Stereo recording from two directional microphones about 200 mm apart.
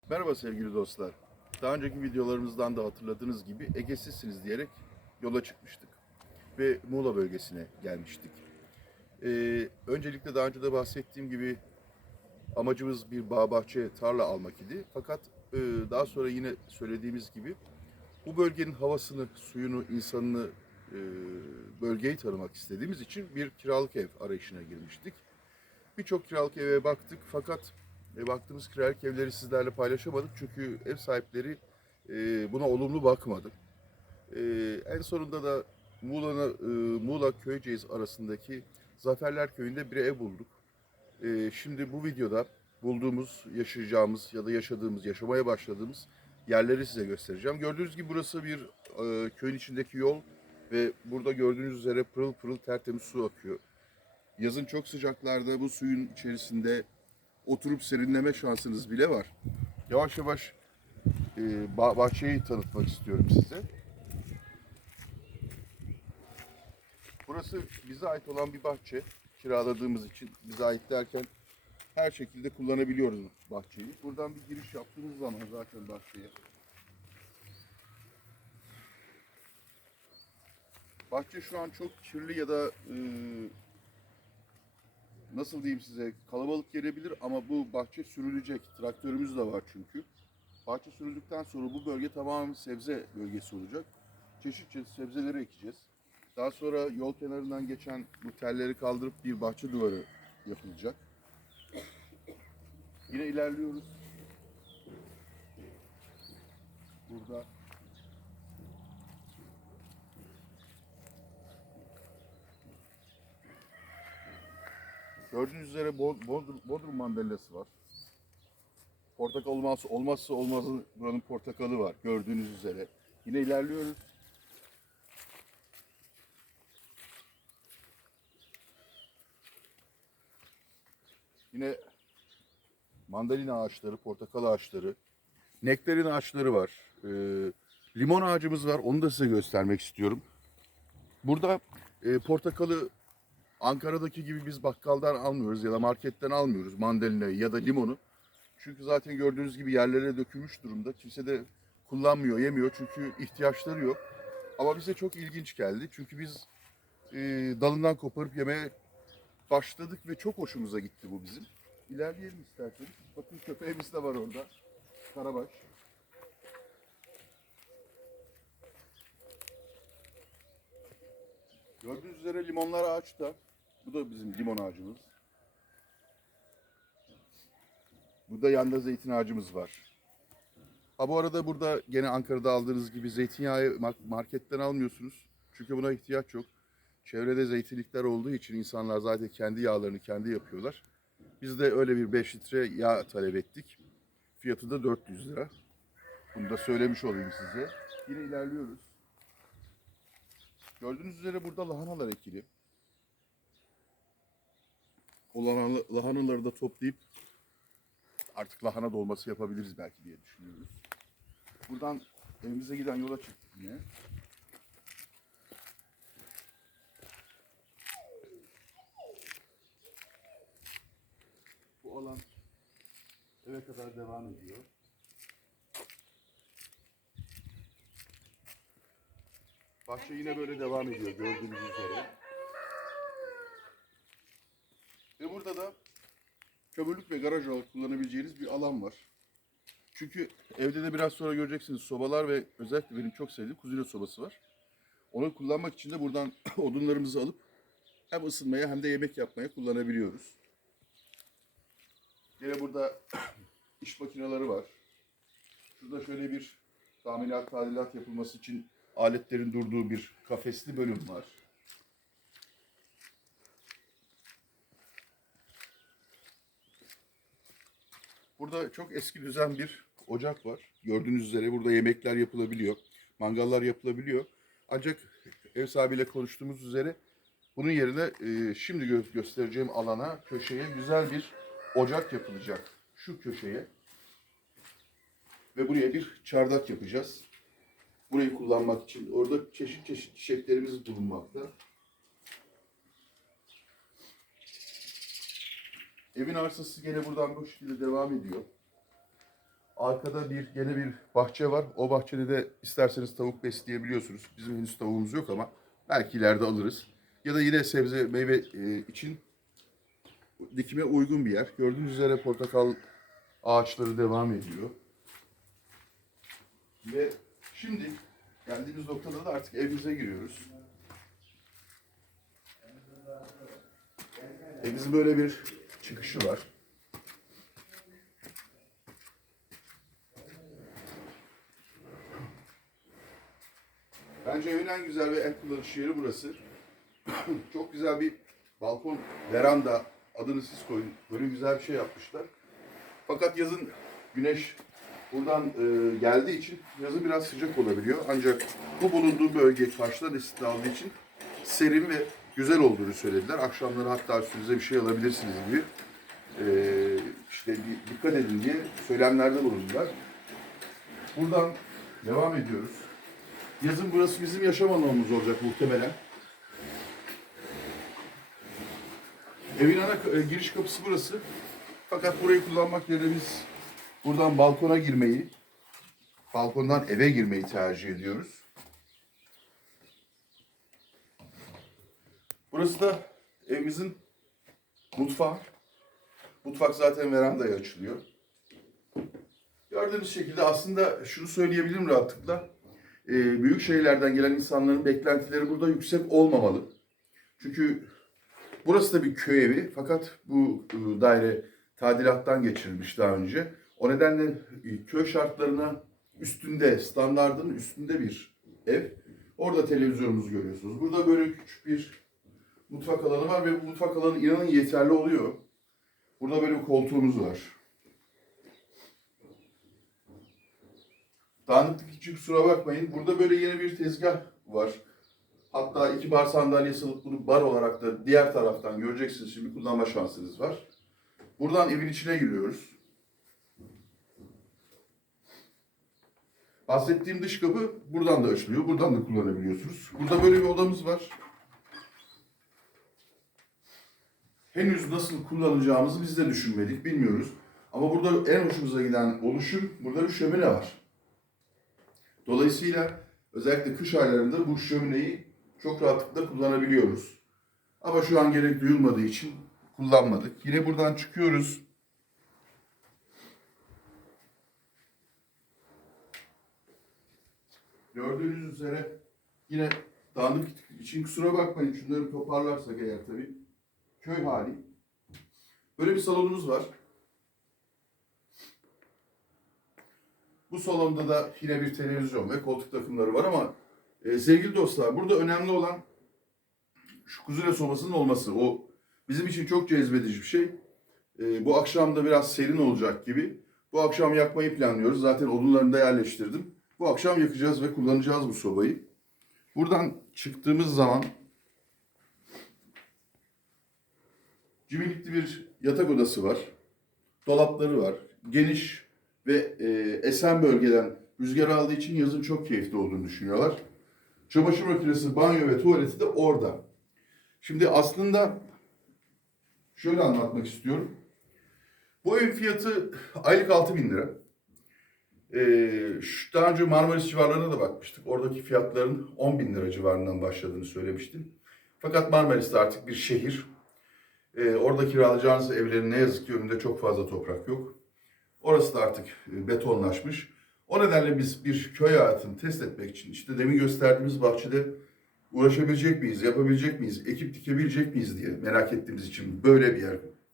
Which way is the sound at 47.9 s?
Centre (ahead or behind).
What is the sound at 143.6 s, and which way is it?
A man's voice, 5° right (ahead or behind).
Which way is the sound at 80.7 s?
5° left (ahead or behind).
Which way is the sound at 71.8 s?
35° left (ahead or behind).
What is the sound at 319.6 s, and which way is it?
Speech, 5° left (ahead or behind).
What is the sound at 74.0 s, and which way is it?
Speech, 10° left (ahead or behind).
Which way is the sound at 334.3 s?
Centre (ahead or behind).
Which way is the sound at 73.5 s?
25° left (ahead or behind).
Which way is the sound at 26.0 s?
5° right (ahead or behind).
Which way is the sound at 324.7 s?
15° right (ahead or behind).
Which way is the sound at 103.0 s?
5° left (ahead or behind).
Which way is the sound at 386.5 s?
Centre (ahead or behind).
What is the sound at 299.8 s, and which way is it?
Speech, 15° left (ahead or behind).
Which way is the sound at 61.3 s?
5° left (ahead or behind).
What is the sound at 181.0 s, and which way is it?
Speech, 15° left (ahead or behind).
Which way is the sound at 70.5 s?
20° left (ahead or behind).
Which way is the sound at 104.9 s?
50° left (ahead or behind).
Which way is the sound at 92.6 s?
Centre (ahead or behind).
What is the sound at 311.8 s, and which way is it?
Speech, 25° right (ahead or behind).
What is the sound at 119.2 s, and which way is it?
Speech, 15° right (ahead or behind).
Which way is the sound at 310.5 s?
60° right (ahead or behind).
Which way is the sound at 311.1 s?
55° right (ahead or behind).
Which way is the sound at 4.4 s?
Centre (ahead or behind).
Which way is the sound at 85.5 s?
Centre (ahead or behind).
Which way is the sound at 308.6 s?
15° right (ahead or behind).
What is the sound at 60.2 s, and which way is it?
A man's voice, 10° right (ahead or behind).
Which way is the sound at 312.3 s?
10° right (ahead or behind).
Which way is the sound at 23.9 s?
5° right (ahead or behind).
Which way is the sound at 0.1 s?
5° right (ahead or behind).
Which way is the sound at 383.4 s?
15° right (ahead or behind).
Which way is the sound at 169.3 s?
10° left (ahead or behind).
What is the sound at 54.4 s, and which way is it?
Speech, 50° right (ahead or behind).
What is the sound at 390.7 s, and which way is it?
Speech, centre (ahead or behind).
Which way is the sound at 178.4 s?
Centre (ahead or behind).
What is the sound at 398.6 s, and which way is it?
Speech, centre (ahead or behind).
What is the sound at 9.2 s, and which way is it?
Speech, 5° right (ahead or behind).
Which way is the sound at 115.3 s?
Centre (ahead or behind).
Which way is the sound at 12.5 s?
Centre (ahead or behind).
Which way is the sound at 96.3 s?
Centre (ahead or behind).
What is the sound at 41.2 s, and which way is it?
Speech, centre (ahead or behind).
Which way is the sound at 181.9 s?
Centre (ahead or behind).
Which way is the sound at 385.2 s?
5° right (ahead or behind).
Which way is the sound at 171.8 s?
5° left (ahead or behind).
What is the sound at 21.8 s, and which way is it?
Speech, centre (ahead or behind).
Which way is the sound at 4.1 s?
20° right (ahead or behind).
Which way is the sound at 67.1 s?
Centre (ahead or behind).